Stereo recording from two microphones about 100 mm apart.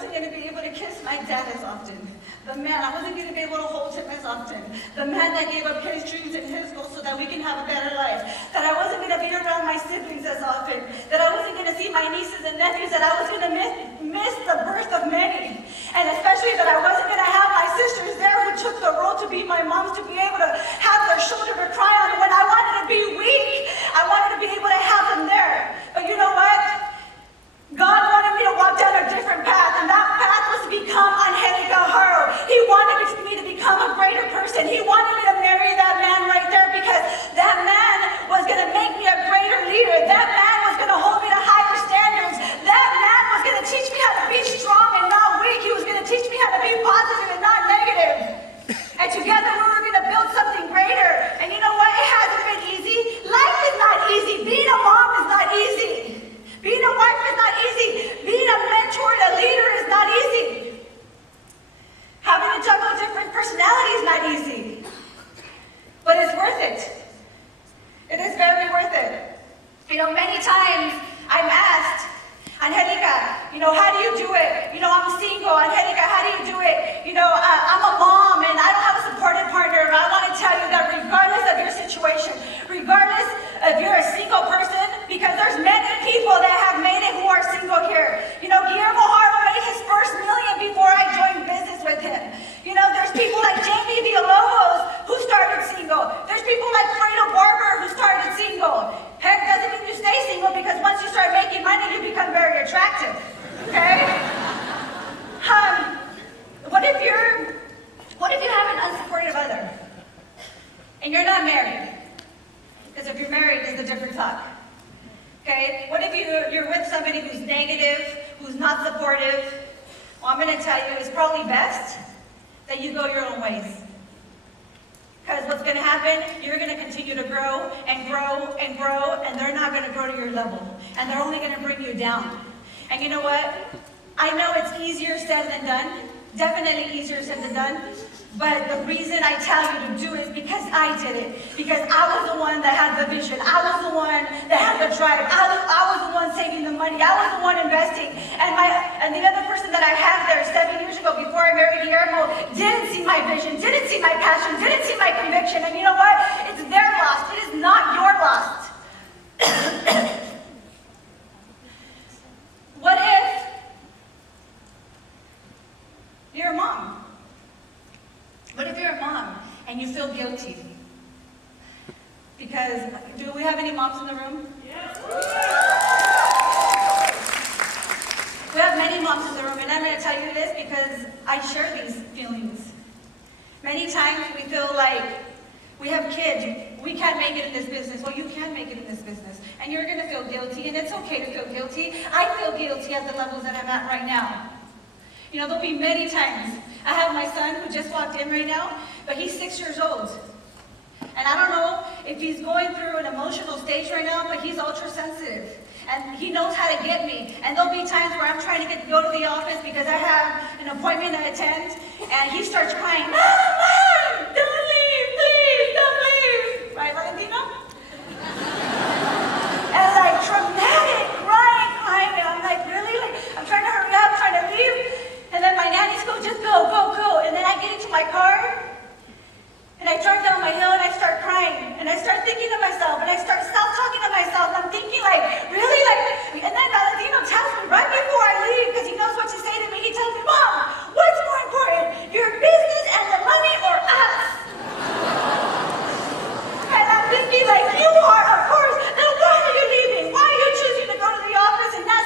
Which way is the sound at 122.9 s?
25° right (ahead or behind).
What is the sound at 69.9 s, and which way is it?
A woman's voice, 30° right (ahead or behind).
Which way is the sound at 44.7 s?
55° right (ahead or behind).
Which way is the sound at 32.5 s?
30° right (ahead or behind).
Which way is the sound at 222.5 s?
20° right (ahead or behind).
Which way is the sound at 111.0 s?
25° right (ahead or behind).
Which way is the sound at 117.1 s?
25° right (ahead or behind).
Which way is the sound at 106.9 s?
30° right (ahead or behind).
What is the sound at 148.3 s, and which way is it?
A woman's voice, 25° right (ahead or behind).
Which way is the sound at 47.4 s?
35° right (ahead or behind).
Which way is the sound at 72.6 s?
30° right (ahead or behind).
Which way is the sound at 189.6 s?
35° right (ahead or behind).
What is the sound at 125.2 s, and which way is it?
A woman's voice, 25° right (ahead or behind).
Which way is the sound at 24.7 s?
25° right (ahead or behind).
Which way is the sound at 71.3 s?
30° right (ahead or behind).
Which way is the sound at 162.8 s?
25° right (ahead or behind).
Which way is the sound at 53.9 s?
35° right (ahead or behind).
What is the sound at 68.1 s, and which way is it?
A woman's voice, 25° right (ahead or behind).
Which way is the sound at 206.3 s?
35° right (ahead or behind).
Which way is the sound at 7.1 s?
25° right (ahead or behind).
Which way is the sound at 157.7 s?
15° right (ahead or behind).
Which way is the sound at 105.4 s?
20° right (ahead or behind).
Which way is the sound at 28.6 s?
30° right (ahead or behind).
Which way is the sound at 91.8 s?
30° right (ahead or behind).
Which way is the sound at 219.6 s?
20° right (ahead or behind).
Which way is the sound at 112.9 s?
25° right (ahead or behind).